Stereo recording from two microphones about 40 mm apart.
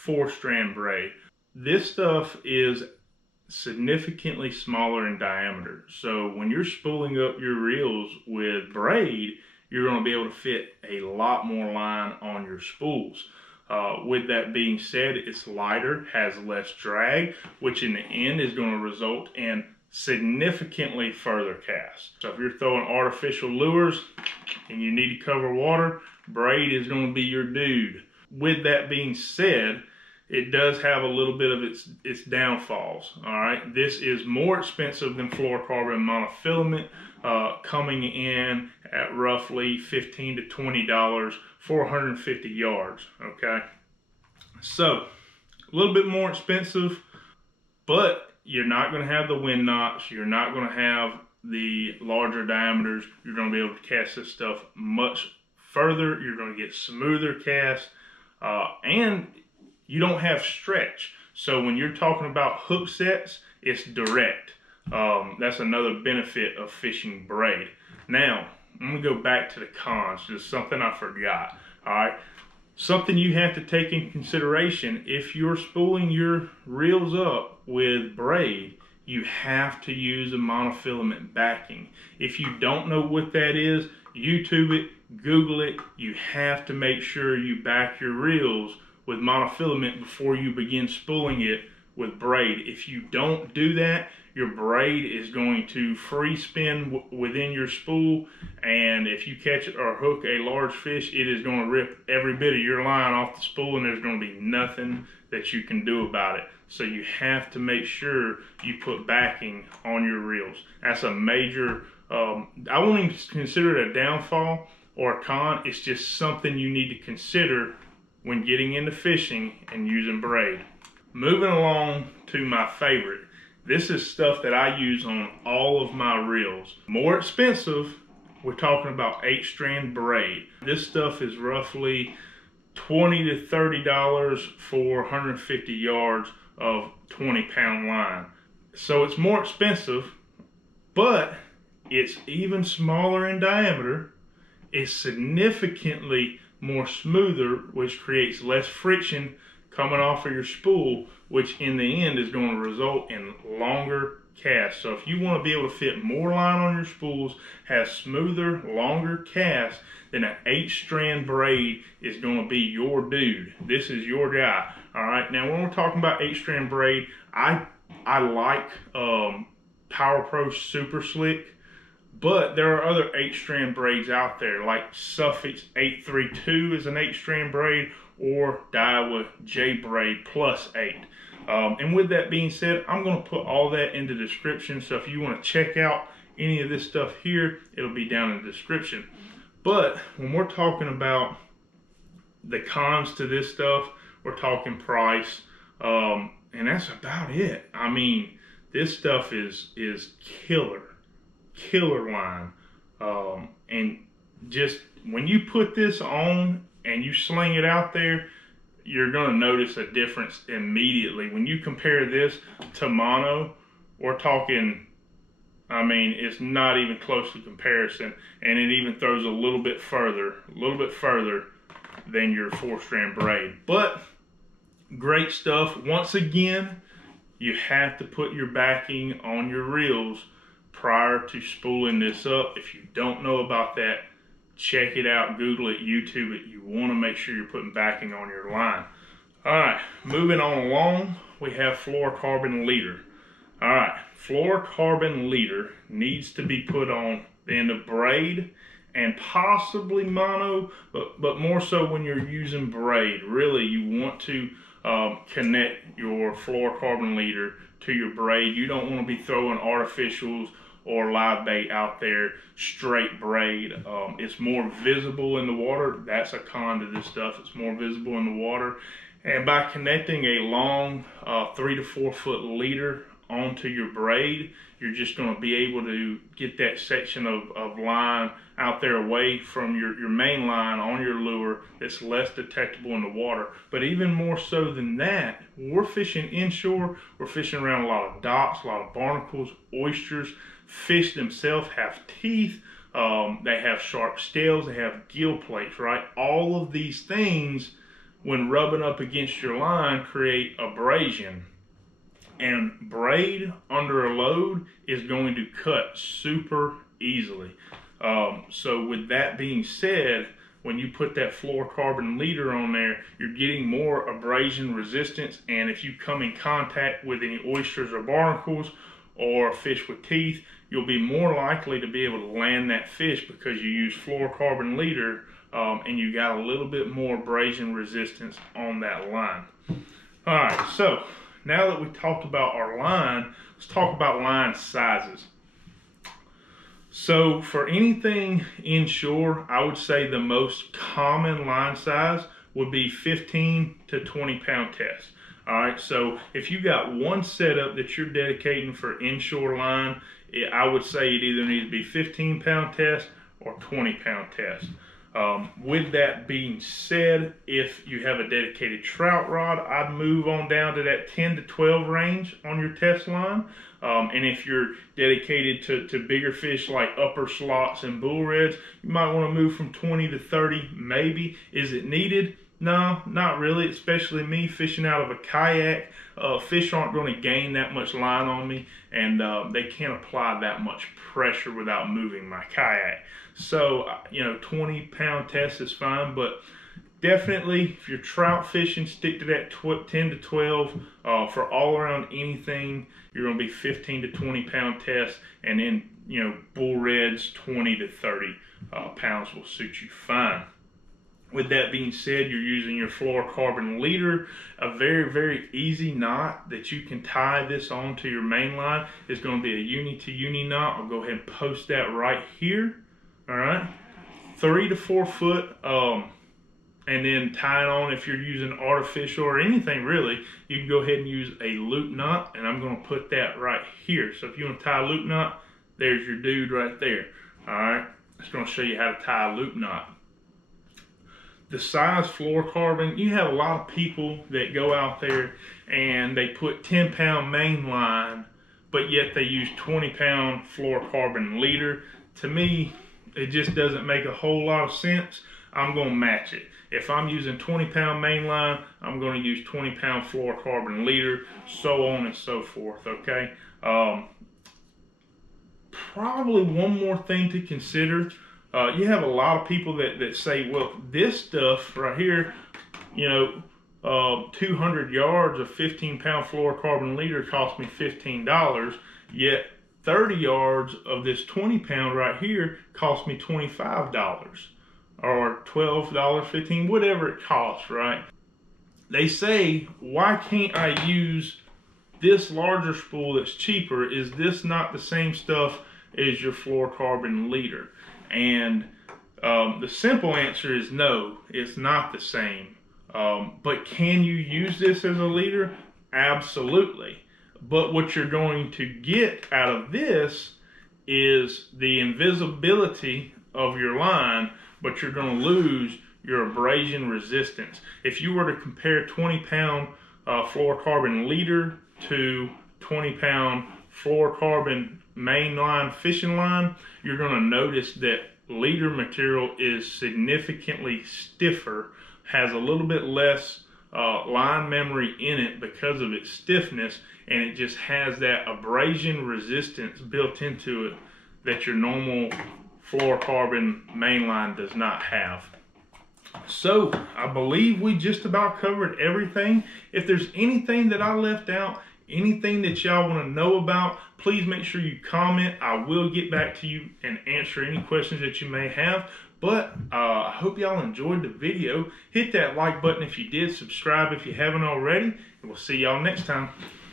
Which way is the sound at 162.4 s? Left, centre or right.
Right.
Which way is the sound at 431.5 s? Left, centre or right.
Right.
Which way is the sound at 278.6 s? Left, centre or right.
Right.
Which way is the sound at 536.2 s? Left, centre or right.
Right.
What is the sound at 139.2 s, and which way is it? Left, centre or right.
Speech, right.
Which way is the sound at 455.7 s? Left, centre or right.
Right.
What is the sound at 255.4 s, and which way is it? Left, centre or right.
Speech, right.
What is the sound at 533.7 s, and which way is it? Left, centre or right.
Speech, right.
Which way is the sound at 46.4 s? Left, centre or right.
Right.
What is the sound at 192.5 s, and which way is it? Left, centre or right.
Speech, right.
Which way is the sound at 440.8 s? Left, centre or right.
Right.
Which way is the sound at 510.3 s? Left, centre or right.
Right.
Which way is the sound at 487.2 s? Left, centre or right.
Right.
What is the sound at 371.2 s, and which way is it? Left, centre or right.
Speech, right.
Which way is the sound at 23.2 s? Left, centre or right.
Right.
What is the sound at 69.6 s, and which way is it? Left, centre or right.
Speech, right.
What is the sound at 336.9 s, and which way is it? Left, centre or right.
Speech, right.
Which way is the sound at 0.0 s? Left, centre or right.
Right.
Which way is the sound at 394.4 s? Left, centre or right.
Right.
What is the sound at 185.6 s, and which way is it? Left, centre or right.
Speech, right.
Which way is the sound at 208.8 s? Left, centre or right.
Right.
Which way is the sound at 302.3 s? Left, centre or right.
Right.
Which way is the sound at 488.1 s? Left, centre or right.
Right.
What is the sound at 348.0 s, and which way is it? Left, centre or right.
Speech, right.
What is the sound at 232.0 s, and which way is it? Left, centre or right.
Speech, right.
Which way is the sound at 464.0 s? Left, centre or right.
Right.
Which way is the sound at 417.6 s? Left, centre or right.
Right.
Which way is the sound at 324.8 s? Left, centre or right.
Right.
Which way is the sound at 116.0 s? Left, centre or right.
Right.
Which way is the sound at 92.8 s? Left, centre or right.
Right.